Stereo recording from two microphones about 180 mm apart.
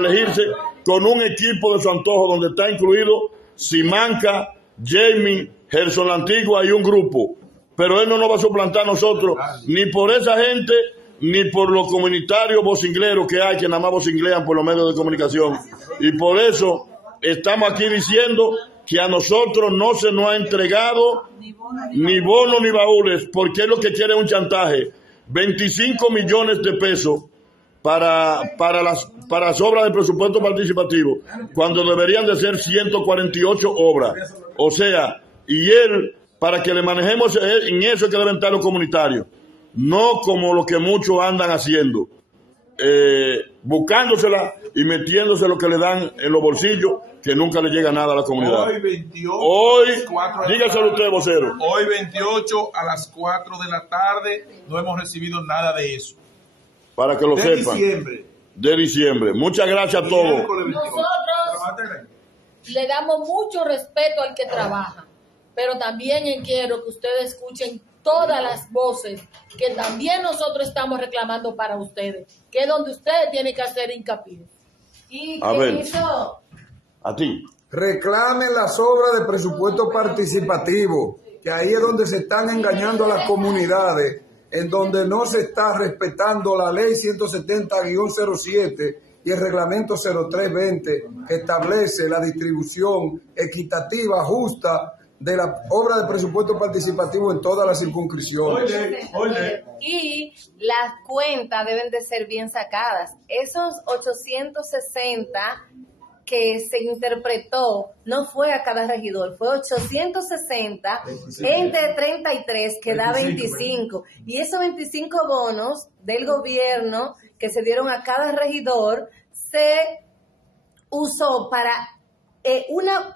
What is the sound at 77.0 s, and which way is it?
Speech, centre (ahead or behind).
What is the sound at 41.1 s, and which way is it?
A man's voice, 10° left (ahead or behind).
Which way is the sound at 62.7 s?
Centre (ahead or behind).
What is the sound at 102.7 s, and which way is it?
A woman's voice, 10° left (ahead or behind).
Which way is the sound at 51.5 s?
Centre (ahead or behind).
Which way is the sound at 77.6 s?
20° left (ahead or behind).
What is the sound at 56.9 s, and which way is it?
A man's voice, 10° left (ahead or behind).